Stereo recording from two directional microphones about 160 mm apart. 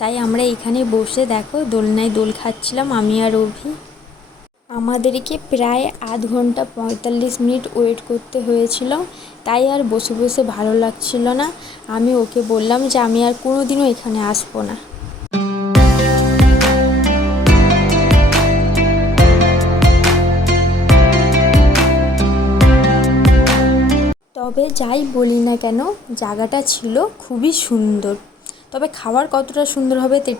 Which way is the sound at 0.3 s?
35° left (ahead or behind).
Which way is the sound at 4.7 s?
40° left (ahead or behind).